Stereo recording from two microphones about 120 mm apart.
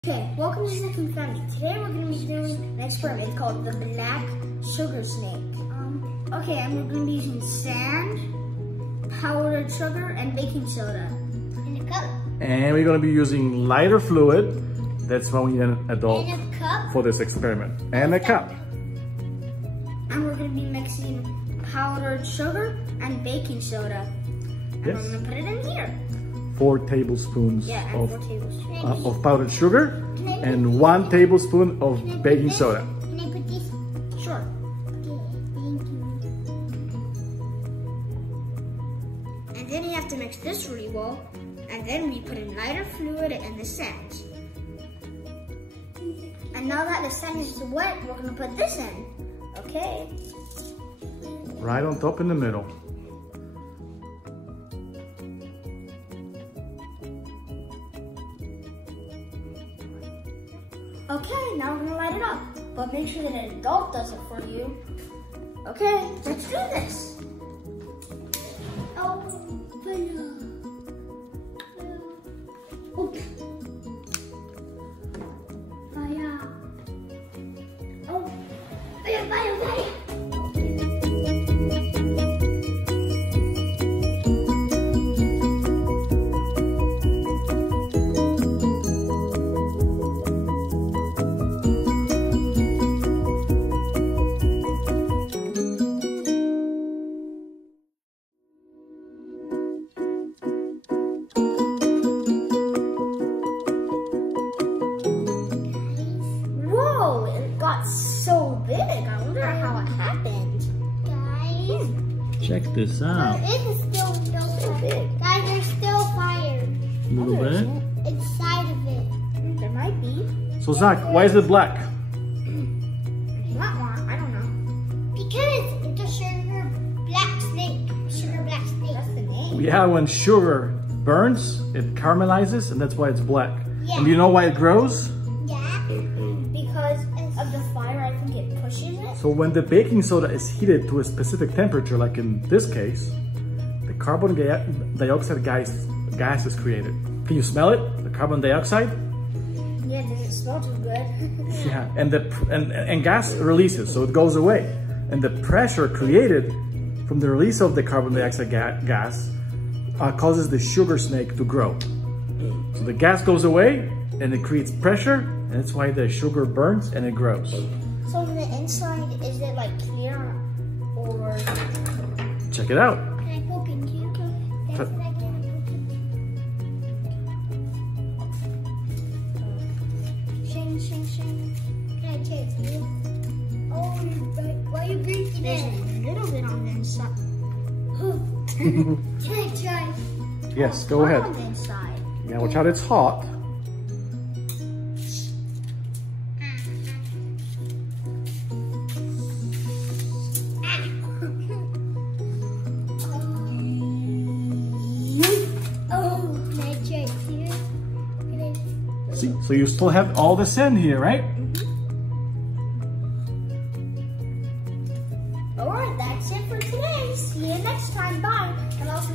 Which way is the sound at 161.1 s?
Centre (ahead or behind).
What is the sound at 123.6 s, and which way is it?
Music, 25° right (ahead or behind).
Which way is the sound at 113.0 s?
15° left (ahead or behind).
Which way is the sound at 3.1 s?
20° right (ahead or behind).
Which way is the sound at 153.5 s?
20° right (ahead or behind).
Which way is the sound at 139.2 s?
Centre (ahead or behind).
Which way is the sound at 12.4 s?
15° left (ahead or behind).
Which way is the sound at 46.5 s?
20° right (ahead or behind).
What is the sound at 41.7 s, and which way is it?
Music, 25° left (ahead or behind).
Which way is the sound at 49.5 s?
25° right (ahead or behind).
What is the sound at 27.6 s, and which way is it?
Speech, 15° right (ahead or behind).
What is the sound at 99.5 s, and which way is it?
Music, 15° left (ahead or behind).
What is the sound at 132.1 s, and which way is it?
A man's voice, 10° right (ahead or behind).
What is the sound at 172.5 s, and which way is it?
Speech, 10° right (ahead or behind).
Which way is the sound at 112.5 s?
5° right (ahead or behind).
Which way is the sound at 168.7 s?
30° right (ahead or behind).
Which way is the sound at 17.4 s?
10° left (ahead or behind).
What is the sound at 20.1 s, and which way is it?
Music, 15° right (ahead or behind).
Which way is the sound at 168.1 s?
30° right (ahead or behind).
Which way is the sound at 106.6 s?
20° right (ahead or behind).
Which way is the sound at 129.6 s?
10° right (ahead or behind).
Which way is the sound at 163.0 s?
10° right (ahead or behind).